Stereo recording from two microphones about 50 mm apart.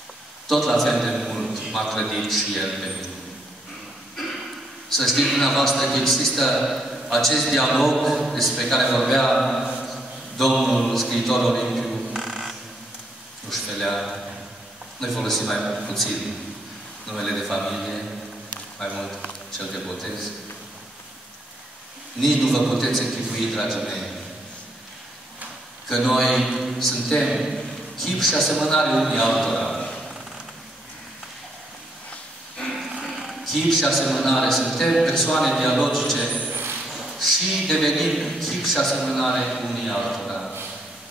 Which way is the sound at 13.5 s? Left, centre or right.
Centre.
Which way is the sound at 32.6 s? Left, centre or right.
Centre.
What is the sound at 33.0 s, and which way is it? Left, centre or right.
A man's voice, centre.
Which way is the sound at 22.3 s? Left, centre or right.
Centre.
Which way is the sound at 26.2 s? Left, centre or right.
Centre.